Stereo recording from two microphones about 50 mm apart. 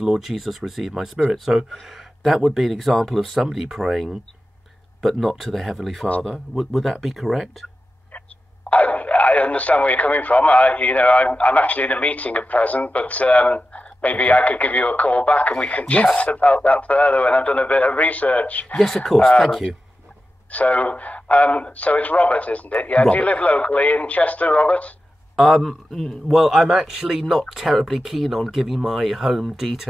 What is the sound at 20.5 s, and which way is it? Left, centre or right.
Speech, left.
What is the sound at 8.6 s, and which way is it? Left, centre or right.
Speech, left.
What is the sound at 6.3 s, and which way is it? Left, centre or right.
Speech, centre.